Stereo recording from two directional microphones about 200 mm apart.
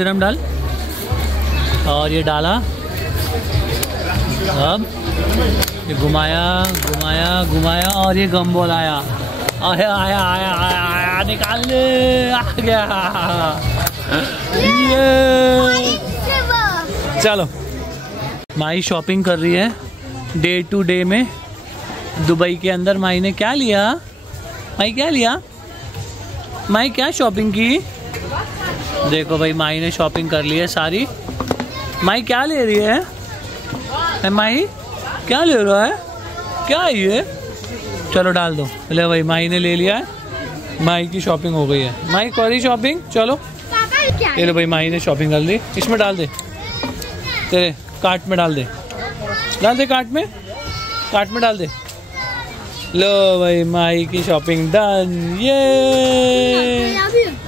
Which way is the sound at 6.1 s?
5° right (ahead or behind).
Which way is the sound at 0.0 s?
Centre (ahead or behind).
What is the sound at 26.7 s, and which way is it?
Speech, centre (ahead or behind).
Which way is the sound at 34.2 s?
10° left (ahead or behind).